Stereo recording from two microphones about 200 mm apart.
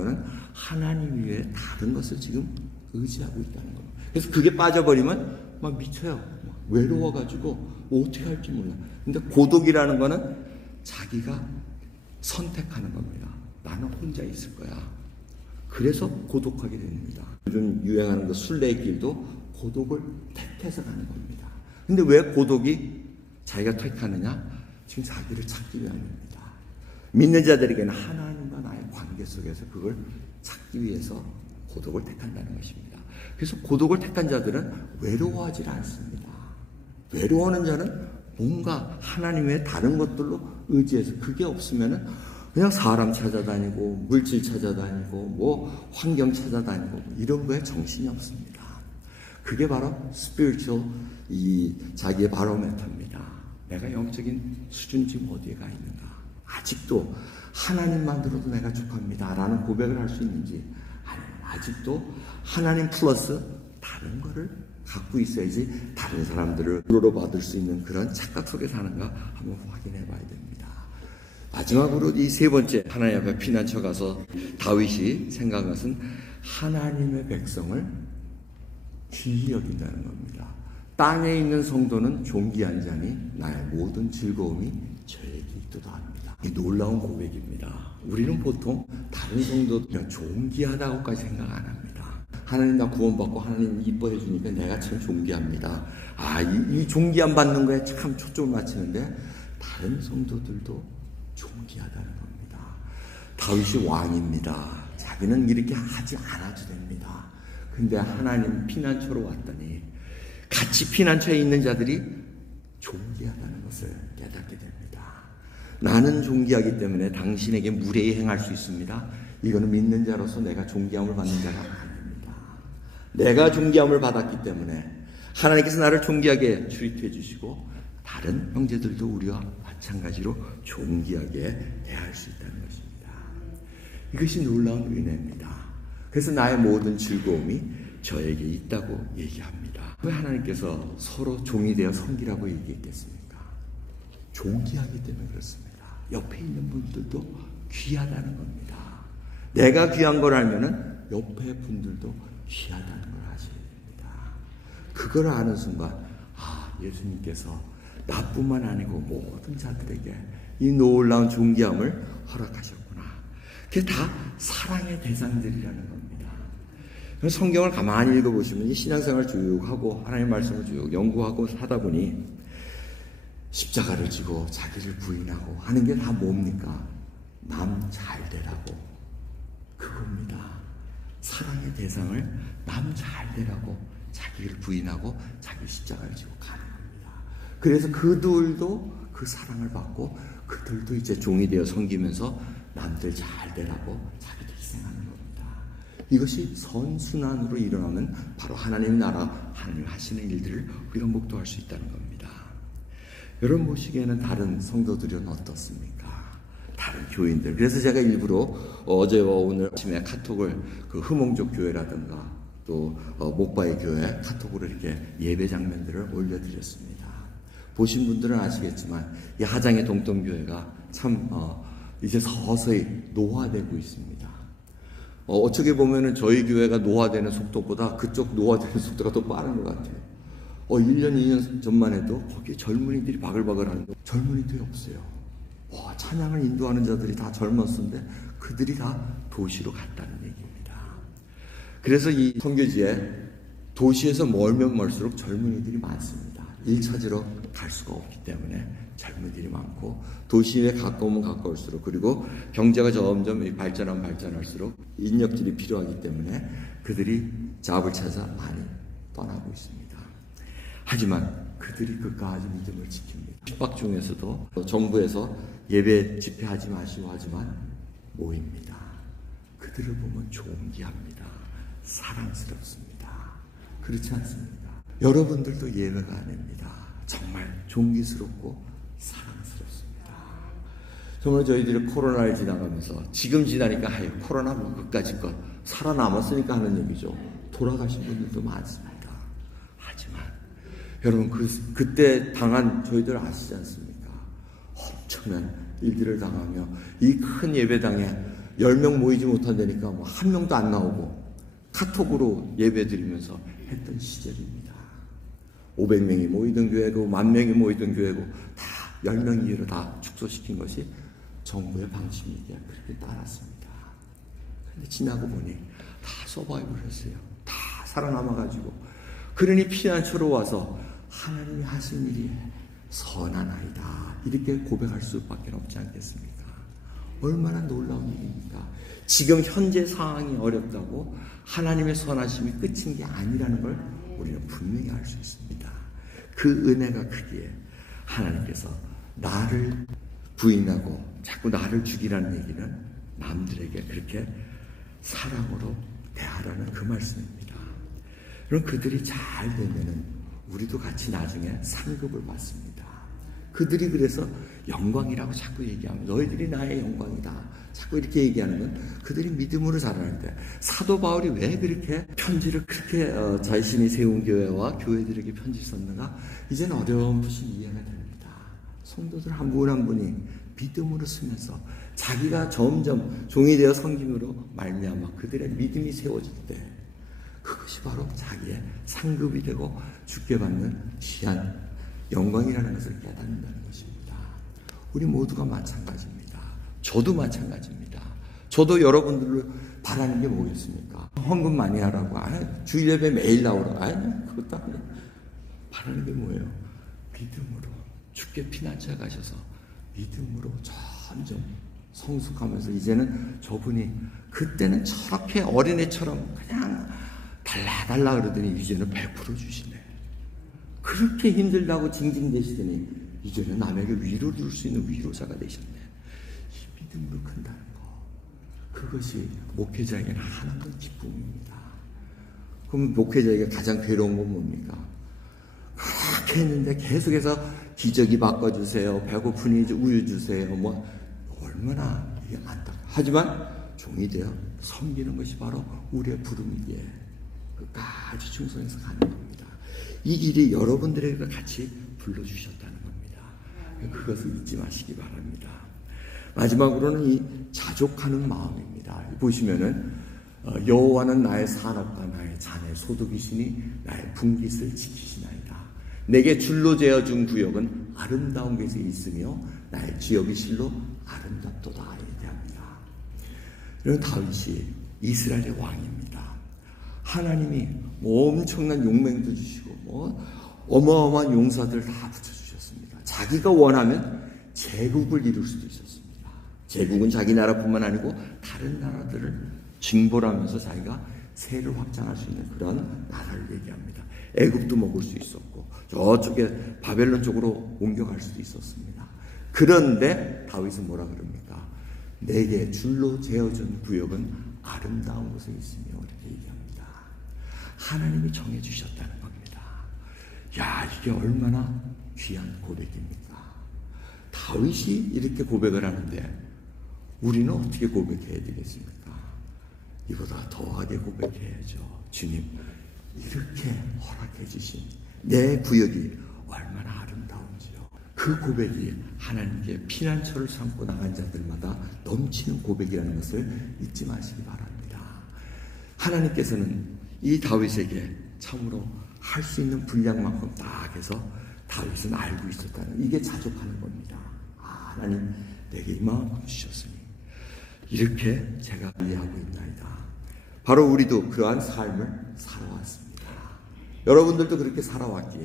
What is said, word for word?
하나님 위에 다른 것을 지금 의지하고 있다는 거예요. 그래서 그게 빠져버리면 막 미쳐요. 막 외로워가지고 뭐 어떻게 할지 몰라. 근데 고독이라는 거는 자기가 선택하는 겁니다. 나는 혼자 있을 거야. 그래서 고독하게 됩니다. 요즘 유행하는 그 순례의 길도 고독을 택해서 가는 겁니다. 근데 왜 고독이 자기가 택하느냐? 지금 자기를 찾기 위함입니다. 믿는 자들에게는 하나님과 나의 관계 속에서 그걸 찾기 위해서 고독을 택한다는 것입니다. 그래서 고독을 택한 자들은 외로워하지 않습니다. 외로워하는 자는 뭔가 하나님의 다른 것들로 의지해서 그게 없으면은 그냥 사람 찾아다니고 물질 찾아다니고 뭐 환경 찾아다니고 이런 거에 정신이 없습니다. 그게 바로 스피리추얼 이 자기의 바로메터입니다. 내가 영적인 수준이 지금 어디에 가 있는가? 아직도 하나님만으로도 내가 족합니다 라는 고백을 할 수 있는지, 아니면 아직도 하나님 플러스 다른 거를 갖고 있어야지 다른 사람들을 위로로 받을 수 있는 그런 착각 속에 사는가 한번 확인해 봐야 됩니다. 마지막으로 이 세 번째, 하나님 앞에 피난처 가서 다윗이 생각한 것은 하나님의 백성을 귀히 여긴다는 겁니다. 땅에 있는 성도는 존귀한 자니 나의 모든 즐거움이 저에게 있도다 합니다. 이 놀라운 고백입니다. 우리는 보통 다른 성도도 그냥 존귀하다고까지 생각 안 합니다. 하나님 나 구원받고 하나님 이뻐해 주니까 내가 참 존귀합니다. 아, 이, 이 존귀함 받는 거에 참 초점을 맞추는데 다른 성도들도 존귀하다는 겁니다. 다윗이 왕입니다. 자기는 이렇게 하지 않아도 됩니다. 근데 하나님 피난처로 왔더니 같이 피난처에 있는 자들이 존귀하다는 것을 깨닫게 됩니다. 나는 존귀하기 때문에 당신에게 무례히 행할 수 있습니다. 이거는 믿는 자로서 내가 존귀함을 받는 자가 아닙니다. 내가 존귀함을 받았기 때문에 하나님께서 나를 존귀하게 출입해 주시고 다른 형제들도 우리와 마찬가지로 존귀하게 대할 수 있다는 것입니다. 이것이 놀라운 은혜입니다. 그래서 나의 모든 즐거움이 저에게 있다고 얘기합니다. 왜 하나님께서 서로 종이 되어 섬기라고 얘기했겠습니까? 존귀하기 때문에 그렇습니다. 옆에 있는 분들도 귀하다는 겁니다. 내가 귀한 걸 알면은 옆에 분들도 귀하다는 걸 아셔야 됩니다. 그걸 아는 순간, 아, 예수님께서 나뿐만 아니고 모든 자들에게 이 놀라운 존귀함을 허락하셨구나. 그게 다 사랑의 대상들이라는 겁니다. 성경을 가만히 읽어보시면 신앙생활 쭉 하고 하나님의 말씀을 쭉 연구하고 하다 보니 십자가를 지고 자기를 부인하고 하는 게 다 뭡니까? 남 잘 되라고. 그겁니다. 사랑의 대상을 남 잘 되라고 자기를 부인하고 자기 십자가를 지고 가는 겁니다. 그래서 그들도 그 사랑을 받고 그들도 이제 종이 되어 섬기면서 남들 잘 되라고 자기도 희생하는 겁니다. 이것이 선순환으로 일어나면 바로 하나님 나라, 하나님 하시는 일들을 우리가 목도할 수 있다는 겁니다. 여러분 보시기에는 다른 성도들은 어떻습니까? 다른 교인들. 그래서 제가 일부러 어제와 오늘 아침에 카톡을 그 흐몽족 교회라든가 또 목바의 교회 카톡으로 이렇게 예배 장면들을 올려드렸습니다. 보신 분들은 아시겠지만 이 하장의 동통교회가 참 어, 이제 서서히 노화되고 있습니다. 어, 어떻게 보면은 저희 교회가 노화되는 속도보다 그쪽 노화되는 속도가 더 빠른 것 같아요. 어, 일 년, 이 년 전만 해도 거기에 젊은이들이 바글바글 하는데 젊은이들이 없어요. 와, 찬양을 인도하는 자들이 다 젊었는데 그들이 다 도시로 갔다는 얘기입니다. 그래서 이 선교지에 도시에서 멀면 멀수록 젊은이들이 많습니다. 일 찾으러 갈 수가 없기 때문에 젊은이들이 많고 도시에 가까우면 가까울수록 그리고 경제가 점점 발전하면 발전할수록 인력들이 필요하기 때문에 그들이 잡을 찾아 많이 떠나고 있습니다. 하지만 그들이 끝까지 믿음을 지킵니다. 핍박 중에서도 정부에서 예배 집회하지 마시고 하지만 모입니다. 그들을 보면 존귀합니다. 사랑스럽습니다. 그렇지 않습니다. 여러분들도 예외가 아닙니다. 정말 존귀스럽고 사랑스럽습니다. 정말 저희들이 코로나를 지나가면서 지금 지나니까 아유 코로나 뭐 끝까지 것 살아남았으니까 하는 얘기죠. 돌아가신 분들도 많습니다. 하지만 여러분 그, 그때 당한 저희들 아시지 않습니까? 엄청난 일들을 당하며 이 큰 예배당에 열 명 모이지 못한다니까 뭐 한 명도 안 나오고 카톡으로 예배 드리면서 했던 시절입니다. 오백 명이 모이던 교회고 만 명이 모이던 교회고 다 열 명 이하로 다 축소시킨 것이 정부의 방침이기에 그렇게 따랐습니다. 그런데 지나고 보니 다 서바이벌 했어요. 다 살아남아가지고 그러니 피난처로 와서 하나님이 하신 일이 선한 아이다 이렇게 고백할 수밖에 없지 않겠습니까? 얼마나 놀라운 일입니까? 지금 현재 상황이 어렵다고 하나님의 선하심이 끝인 게 아니라는 걸 우리는 분명히 알 수 있습니다. 그 은혜가 크기에 하나님께서 나를 부인하고 자꾸 나를 죽이라는 얘기는 남들에게 그렇게 사랑으로 대하라는 그 말씀입니다. 그럼 그들이 잘 되면은 우리도 같이 나중에 상급을 받습니다. 그들이 그래서 영광이라고 자꾸 얘기하면 너희들이 나의 영광이다 자꾸 이렇게 얘기하는 건 그들이 믿음으로 자라는데 사도 바울이 왜 그렇게 편지를 그렇게 어, 자신이 세운 교회와 교회들에게 편지를 썼는가? 이제는 어렴풋이 이해가 됩니다. 성도들 한 분 한 분이 믿음으로 쓰면서 자기가 점점 종이 되어 섬김으로 말미암아 그들의 믿음이 세워질 때 그것이 바로 자기의 상급이 되고 주께 받는 귀한 영광이라는 것을 깨닫는다는 것입니다. 우리 모두가 마찬가지입니다. 저도 마찬가지입니다. 저도 여러분들을 바라는 게 뭐겠습니까? 헌금 많이 하라고, 아, 주일 예배 매일 나오라고, 아니, 그것도 아니에요. 바라는 게 뭐예요? 믿음으로 주께 피난처에 가셔서 믿음으로 점점 성숙하면서 이제는 저분이 그때는 저렇게 어린애처럼 그냥 달라달라 그러더니 이제는 백 퍼센트 주시네. 그렇게 힘들다고 징징대시더니 이제는 남에게 위로를 줄 수 있는 위로자가 되셨네. 이 믿음으로 큰다는 거, 그것이 목회자에게는 하나님 기쁨입니다. 그럼 목회자에게 가장 괴로운 건 뭡니까? 그렇게 했는데 계속해서 기저귀 바꿔주세요, 배고프니 우유 주세요, 뭐 얼마나 이게 안타까워. 하지만 종이 되어 섬기는 것이 바로 우리의 부름이기에 끝까지 충성해서 가는 겁니다. 이 길이 여러분들에게 같이 불러주셨다는 겁니다. 그것을 잊지 마시기 바랍니다. 마지막으로는 이 자족하는 마음입니다. 보시면은 여호와는 나의 산업과 나의 잔의 소득이시니 나의 분깃을 지키시나이다. 내게 줄로 재어준 구역은 아름다운 곳에 있으며 나의 지역이 실로 아름답도다. 얘기합니다. 이런 다윗이 이스라엘의 왕입니다. 하나님이 뭐 엄청난 용맹도 주시고 뭐 어마어마한 용사들 다 붙여주셨습니다. 자기가 원하면 제국을 이룰 수도 있었습니다. 제국은 자기 나라뿐만 아니고 다른 나라들을 징벌하면서 자기가 세를 확장할 수 있는 그런 나라를 얘기합니다. 애굽도 먹을 수 있었고 저쪽에 바벨론 쪽으로 옮겨갈 수도 있었습니다. 그런데 다윗은 뭐라 그럽니까? 내게 줄로 재어준 구역은 아름다운 곳에 있으며 이렇게 얘기합니다. 하나님이 정해주셨다는 겁니다. 야, 이게 얼마나 귀한 고백입니까? 다윗이 이렇게 고백을 하는데 우리는 어떻게 고백해야 되겠습니까? 이보다 더하게 고백해야죠. 주님, 이렇게 허락해 주신 내 구역이 얼마나 아름다운지요. 그 고백이 하나님께 피난처를 삼고 나간 자들마다 넘치는 고백이라는 것을 잊지 마시기 바랍니다. 하나님께서는 이 다윗에게 참으로 할 수 있는 분량만큼 딱 해서 다윗은 알고 있었다는, 이게 자족하는 겁니다. 아, 하나님 내게 이만큼 주셨으니 이렇게 제가 이해하고 있나이다. 바로 우리도 그러한 삶을 살아왔습니다. 여러분들도 그렇게 살아왔기에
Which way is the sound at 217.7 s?
20° left (ahead or behind).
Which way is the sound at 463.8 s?
20° left (ahead or behind).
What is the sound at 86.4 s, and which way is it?
A man's voice, 15° left (ahead or behind).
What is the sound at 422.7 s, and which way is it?
A man's voice, 15° left (ahead or behind).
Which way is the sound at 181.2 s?
25° left (ahead or behind).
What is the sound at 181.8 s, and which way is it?
A man's voice, 10° left (ahead or behind).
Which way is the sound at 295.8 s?
15° left (ahead or behind).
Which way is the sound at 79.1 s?
15° left (ahead or behind).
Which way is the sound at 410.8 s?
10° left (ahead or behind).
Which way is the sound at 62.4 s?
20° left (ahead or behind).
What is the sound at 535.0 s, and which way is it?
A man's voice, 20° left (ahead or behind).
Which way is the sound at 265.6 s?
10° left (ahead or behind).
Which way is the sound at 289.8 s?
5° left (ahead or behind).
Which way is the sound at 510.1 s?
20° left (ahead or behind).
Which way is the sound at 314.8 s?
25° left (ahead or behind).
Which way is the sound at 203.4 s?
5° left (ahead or behind).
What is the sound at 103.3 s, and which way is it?
A man's voice, 10° left (ahead or behind).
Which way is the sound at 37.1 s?
25° left (ahead or behind).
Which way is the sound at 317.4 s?
10° left (ahead or behind).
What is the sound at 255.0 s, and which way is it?
A man's voice, 20° left (ahead or behind).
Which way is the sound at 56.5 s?
15° left (ahead or behind).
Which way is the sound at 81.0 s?
10° left (ahead or behind).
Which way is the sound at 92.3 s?
15° left (ahead or behind).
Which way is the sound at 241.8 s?
5° left (ahead or behind).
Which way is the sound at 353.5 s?
20° left (ahead or behind).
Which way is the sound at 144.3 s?
20° left (ahead or behind).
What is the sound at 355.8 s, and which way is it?
A man's voice, 10° left (ahead or behind).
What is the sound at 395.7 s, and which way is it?
Beatboxing, 25° left (ahead or behind).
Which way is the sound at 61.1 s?
20° left (ahead or behind).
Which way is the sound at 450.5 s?
10° left (ahead or behind).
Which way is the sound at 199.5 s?
5° left (ahead or behind).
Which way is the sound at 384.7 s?
20° left (ahead or behind).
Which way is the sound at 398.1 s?
10° left (ahead or behind).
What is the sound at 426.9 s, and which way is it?
A man's voice, 10° left (ahead or behind).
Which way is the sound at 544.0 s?
15° left (ahead or behind).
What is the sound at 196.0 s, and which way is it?
A man's voice, 20° left (ahead or behind).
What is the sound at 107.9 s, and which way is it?
A man's voice, 15° left (ahead or behind).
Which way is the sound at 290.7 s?
Centre (ahead or behind).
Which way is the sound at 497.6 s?
15° left (ahead or behind).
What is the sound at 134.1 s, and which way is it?
A man's voice, 5° left (ahead or behind).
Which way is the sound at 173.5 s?
20° left (ahead or behind).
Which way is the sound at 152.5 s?
25° left (ahead or behind).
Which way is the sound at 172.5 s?
15° left (ahead or behind).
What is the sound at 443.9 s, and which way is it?
A man's voice, 5° left (ahead or behind).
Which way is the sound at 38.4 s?
Centre (ahead or behind).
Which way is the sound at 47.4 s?
15° left (ahead or behind).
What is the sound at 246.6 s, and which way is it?
A man's voice, 20° left (ahead or behind).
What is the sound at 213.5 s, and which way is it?
Speech, 20° left (ahead or behind).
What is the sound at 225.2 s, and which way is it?
Speech, 20° left (ahead or behind).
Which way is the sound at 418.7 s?
20° left (ahead or behind).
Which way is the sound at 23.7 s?
5° left (ahead or behind).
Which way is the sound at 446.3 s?
15° left (ahead or behind).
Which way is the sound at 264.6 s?
25° left (ahead or behind).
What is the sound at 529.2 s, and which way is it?
A man's voice, 15° left (ahead or behind).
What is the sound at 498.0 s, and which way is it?
Music, 10° left (ahead or behind).